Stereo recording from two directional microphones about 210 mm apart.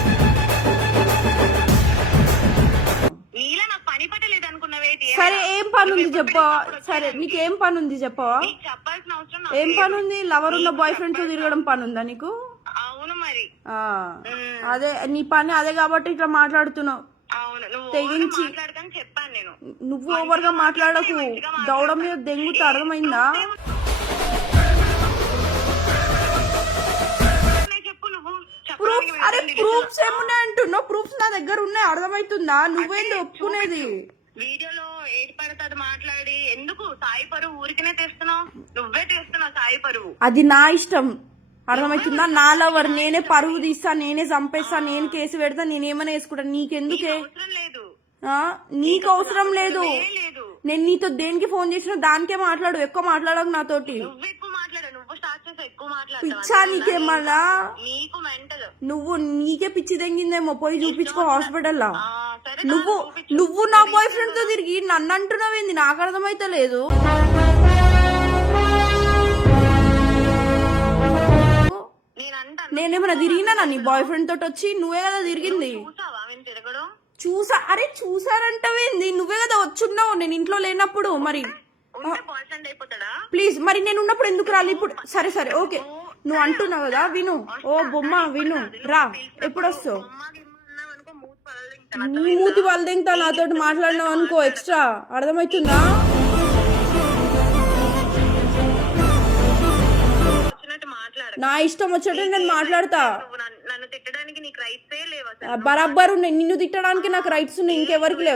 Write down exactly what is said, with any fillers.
సరే ఏం పని ఉంది చెప్పు. సరే నీకేం పని ఉంది చెప్పు. ఏం పని ఉంది? లవర్ ఉన్న బాయ్ ఫ్రెండ్ తో తిరగడం పని ఉందా నీకు? అవును మరి. అదే నీ పని అదే కాబట్టి ఇట్లా మాట్లాడుతున్నావు. తెగించి నువ్వు ఓవర్ గా మాట్లాడకు. దౌడ మీద దెంగుతా, అర్థమైందా? అరే ప్రూఫ్స్ ఏమున్నాయి అంటున్నావు? ప్రూఫ్స్ నా దగ్గర ఉన్నాయి, అర్థమవుతుందా? నువ్వేంది ఒప్పుకునేది? వీడియోలో ఏది పడుతుంది మాట్లాడి ఎందుకు? సాయి పరువు ఊరికనే తెస్తున్నావు, నువ్వే తెస్తున్నావు సాయి పరువు. అది నా ఇష్టం, అర్థమవుతుందా? నా లవర్, నేనే పరువు తీస్తా, నేనే చంపేస్తా, నేను కేసు పెడతా, నేనేమైనా వేసుకుంటా. నీకెందుకే? నీకు అవసరం లేదు. నేను నీతో దేనికి ఫోన్ చేసినా దానికే మాట్లాడు, ఎక్కువ మాట్లాడకు నాతోటి. పిచ్చా నీకేమన్నా? నువ్వు నీకే పిచ్చి తెంగిందేమో, పోయి చూపించుకో హాస్పిటల్. నువ్వు నువ్వు నా బాయ్ ఫ్రెండ్ తో తిరిగి నన్ను అంటున్నావేంది? నాకు అర్థమైతే లేదు. నేనేమన్నా తిరిగినా నీ బాయ్ ఫ్రెండ్ తోటి వచ్చి? నువ్వే కదా తిరిగింది. చూసా. అరే చూసారంటావేంది? నువ్వే కదా వచ్చున్నావు నేను ఇంట్లో లేనప్పుడు. మరి ప్లీజ్, మరి నేను ఉన్నప్పుడు ఎందుకు రాలి? ఇప్పుడు సరే సరే ఓకే, నువ్వు అంటున్నావు కదా, విను. ఓ బొమ్మ విను, రా. ఎప్పుడు వస్తావు? నీ మూతి వాళ్ళు దింగుతా నాతో మాట్లాడినావు అనుకో ఎక్స్ట్రా, అర్థమవుతుందా? నా ఇష్టం వచ్చేట నేను మాట్లాడతా. బరాబర్ ఉన్నాయి, నిన్ను తిట్టడానికి నాకు రైట్స్ ఉన్నాయి, ఇంకెవరికి లేవు.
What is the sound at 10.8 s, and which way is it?
A woman's voice, 10° right (ahead or behind).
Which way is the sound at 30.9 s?
20° right (ahead or behind).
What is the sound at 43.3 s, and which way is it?
A woman's voice, 10° right (ahead or behind).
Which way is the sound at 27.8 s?
25° right (ahead or behind).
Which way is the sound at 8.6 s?
30° right (ahead or behind).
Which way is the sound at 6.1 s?
Centre (ahead or behind).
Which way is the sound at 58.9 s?
10° right (ahead or behind).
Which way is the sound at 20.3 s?
10° right (ahead or behind).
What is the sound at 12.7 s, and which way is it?
Telephone, 30° right (ahead or behind).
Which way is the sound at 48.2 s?
10° right (ahead or behind).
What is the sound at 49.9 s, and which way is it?
Speech, 25° right (ahead or behind).